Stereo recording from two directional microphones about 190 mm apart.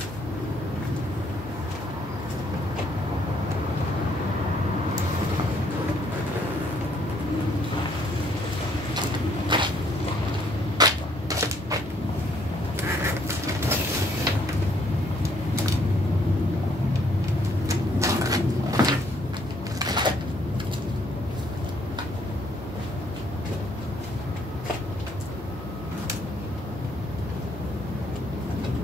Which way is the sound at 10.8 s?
20° right (ahead or behind).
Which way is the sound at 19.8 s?
20° right (ahead or behind).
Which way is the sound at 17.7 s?
15° right (ahead or behind).